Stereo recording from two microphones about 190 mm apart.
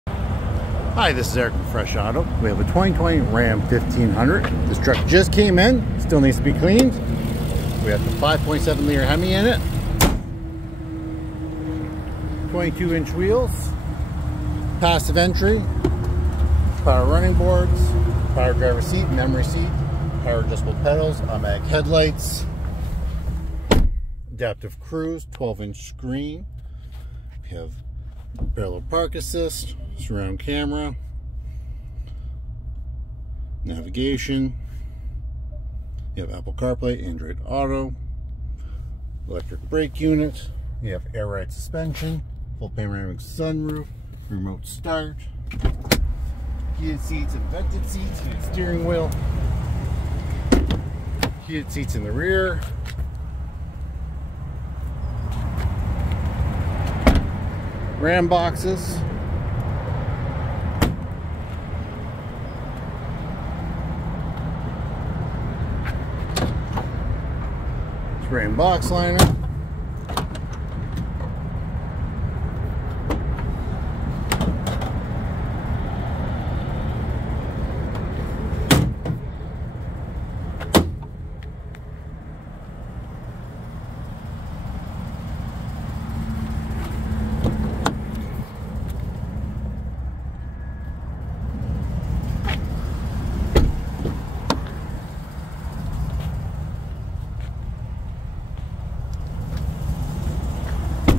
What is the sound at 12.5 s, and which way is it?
Speech, 15° right (ahead or behind).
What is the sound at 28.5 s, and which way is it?
Speech, 45° right (ahead or behind).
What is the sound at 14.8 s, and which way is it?
Speech, 30° right (ahead or behind).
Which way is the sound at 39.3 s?
40° right (ahead or behind).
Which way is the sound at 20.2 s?
15° right (ahead or behind).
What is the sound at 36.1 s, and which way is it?
Speech, 45° right (ahead or behind).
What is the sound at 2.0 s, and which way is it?
Speech, 10° right (ahead or behind).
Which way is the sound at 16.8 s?
15° right (ahead or behind).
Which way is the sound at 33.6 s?
45° right (ahead or behind).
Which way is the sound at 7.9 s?
Centre (ahead or behind).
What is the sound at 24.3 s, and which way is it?
Speech, 10° right (ahead or behind).